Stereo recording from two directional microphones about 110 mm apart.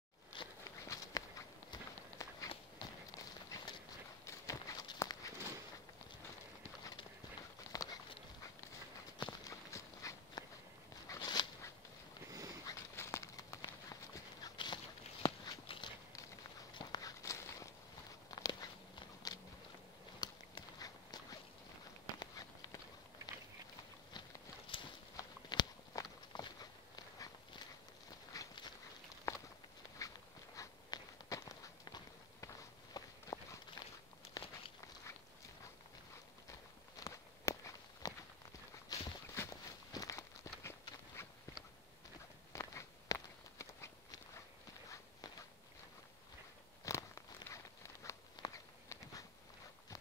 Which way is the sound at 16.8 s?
35° left (ahead or behind).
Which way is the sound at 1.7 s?
35° left (ahead or behind).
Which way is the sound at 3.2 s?
35° left (ahead or behind).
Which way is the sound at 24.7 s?
50° left (ahead or behind).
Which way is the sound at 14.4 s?
45° left (ahead or behind).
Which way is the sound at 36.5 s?
30° left (ahead or behind).